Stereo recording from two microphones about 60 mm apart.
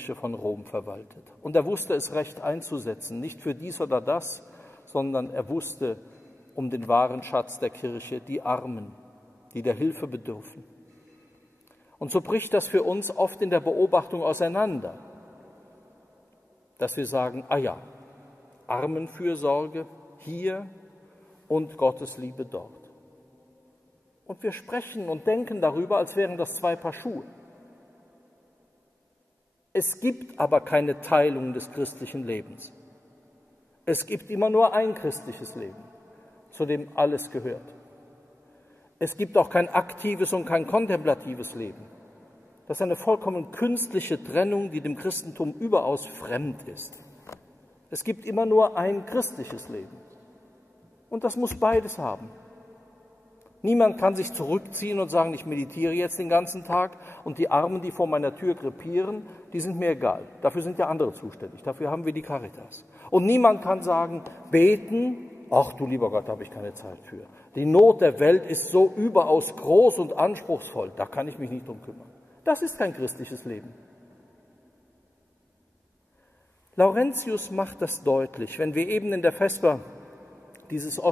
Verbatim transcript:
von Rom verwaltet. Und er wusste es recht einzusetzen, nicht für dies oder das, sondern er wusste um den wahren Schatz der Kirche, die Armen, die der Hilfe bedürfen. Und so bricht das für uns oft in der Beobachtung auseinander, dass wir sagen, ah ja, Armenfürsorge hier und Gottes Liebe dort. Und wir sprechen und denken darüber, als wären das zwei Paar Schuhe. Es gibt aber keine Teilung des christlichen Lebens. Es gibt immer nur ein christliches Leben, zu dem alles gehört. Es gibt auch kein aktives und kein kontemplatives Leben. Das ist eine vollkommen künstliche Trennung, die dem Christentum überaus fremd ist. Es gibt immer nur ein christliches Leben. Und das muss beides haben. Niemand kann sich zurückziehen und sagen, ich meditiere jetzt den ganzen Tag und die Armen, die vor meiner Tür krepieren, die sind mir egal. Dafür sind ja andere zuständig. Dafür haben wir die Caritas. Und niemand kann sagen, beten, ach du lieber Gott, da habe ich keine Zeit für. Die Not der Welt ist so überaus groß und anspruchsvoll, da kann ich mich nicht drum kümmern. Das ist kein christliches Leben. Laurentius macht das deutlich, wenn wir eben in der Vesper dieses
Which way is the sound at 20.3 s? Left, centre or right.
Left.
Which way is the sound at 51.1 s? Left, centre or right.
Left.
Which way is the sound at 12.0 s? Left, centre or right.
Left.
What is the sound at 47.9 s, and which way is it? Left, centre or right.
Speech, left.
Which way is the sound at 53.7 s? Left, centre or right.
Left.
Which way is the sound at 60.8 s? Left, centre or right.
Left.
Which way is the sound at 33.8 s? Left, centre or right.
Left.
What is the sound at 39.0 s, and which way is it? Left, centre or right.
A man's voice, left.